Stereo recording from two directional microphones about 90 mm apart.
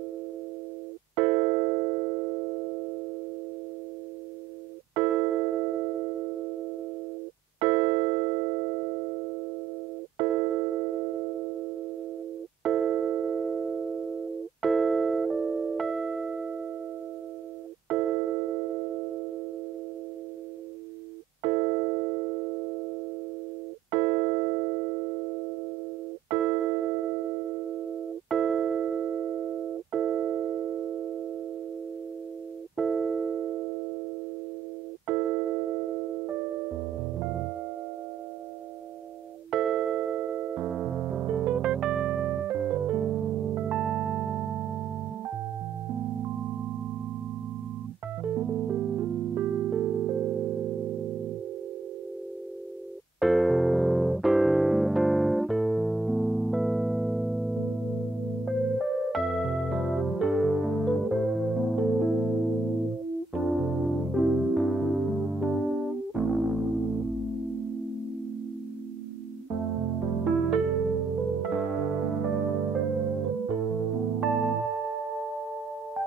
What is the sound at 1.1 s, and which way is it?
Music, 35° right (ahead or behind).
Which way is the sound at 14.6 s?
Centre (ahead or behind).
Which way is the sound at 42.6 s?
20° right (ahead or behind).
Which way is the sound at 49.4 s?
20° right (ahead or behind).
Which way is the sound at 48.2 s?
25° right (ahead or behind).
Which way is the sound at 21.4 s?
40° right (ahead or behind).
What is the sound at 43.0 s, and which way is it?
Music, 10° right (ahead or behind).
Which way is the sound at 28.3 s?
5° right (ahead or behind).